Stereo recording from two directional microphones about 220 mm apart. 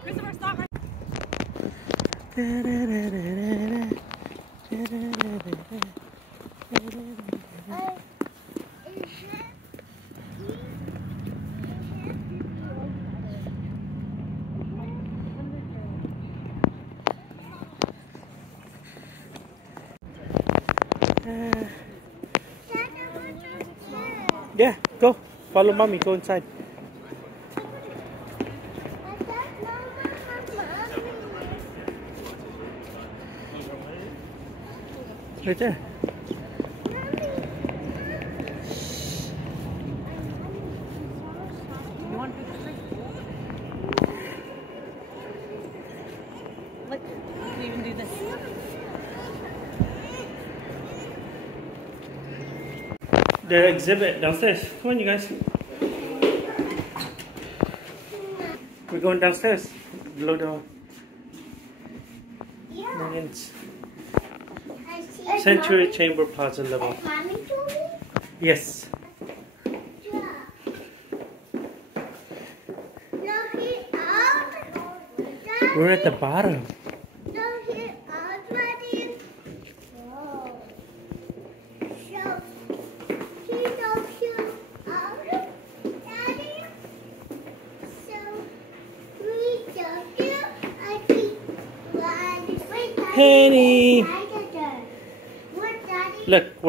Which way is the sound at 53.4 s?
15° right (ahead or behind).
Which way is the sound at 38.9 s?
45° right (ahead or behind).